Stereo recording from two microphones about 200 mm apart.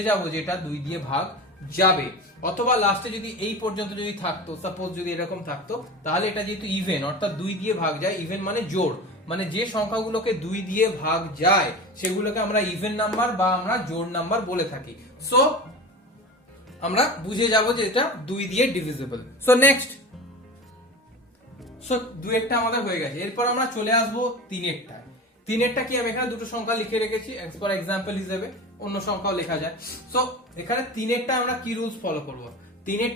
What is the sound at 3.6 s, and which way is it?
A man's voice, 25° left (ahead or behind).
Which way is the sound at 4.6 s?
40° left (ahead or behind).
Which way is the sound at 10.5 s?
45° left (ahead or behind).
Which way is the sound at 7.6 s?
40° left (ahead or behind).